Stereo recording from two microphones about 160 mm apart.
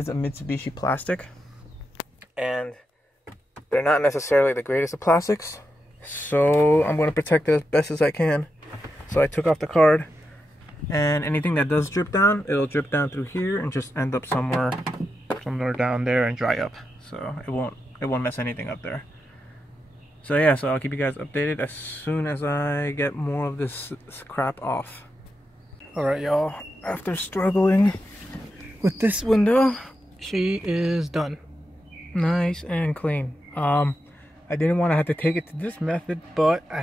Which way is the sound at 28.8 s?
15° right (ahead or behind).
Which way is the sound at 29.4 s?
10° left (ahead or behind).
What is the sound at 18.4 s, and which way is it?
Speech, 10° left (ahead or behind).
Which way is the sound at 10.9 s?
20° left (ahead or behind).